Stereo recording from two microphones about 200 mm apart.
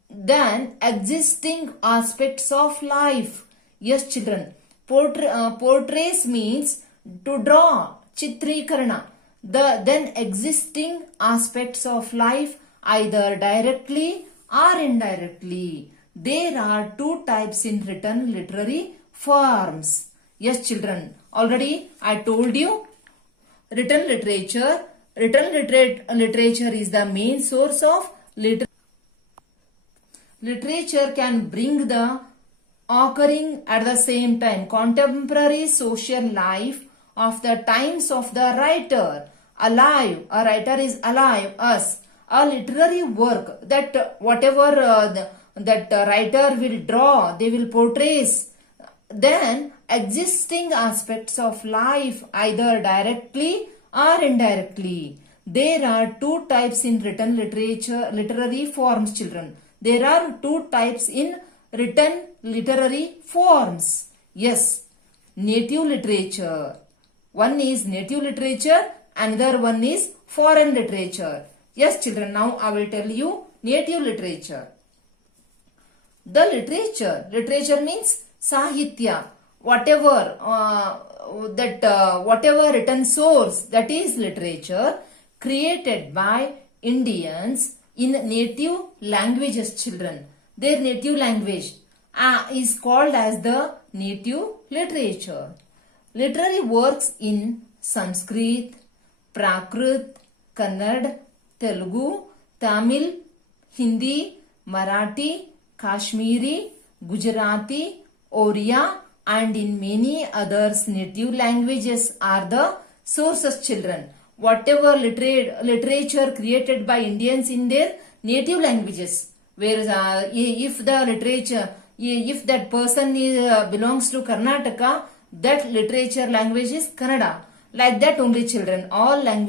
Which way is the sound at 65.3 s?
50° left (ahead or behind).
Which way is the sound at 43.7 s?
50° left (ahead or behind).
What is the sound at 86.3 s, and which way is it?
A woman's voice, 45° left (ahead or behind).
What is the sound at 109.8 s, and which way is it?
Speech, 45° left (ahead or behind).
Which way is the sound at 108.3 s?
50° left (ahead or behind).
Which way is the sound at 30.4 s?
50° left (ahead or behind).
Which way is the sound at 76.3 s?
45° left (ahead or behind).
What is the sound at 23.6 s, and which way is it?
A woman's voice, 55° left (ahead or behind).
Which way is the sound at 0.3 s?
45° left (ahead or behind).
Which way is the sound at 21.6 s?
45° left (ahead or behind).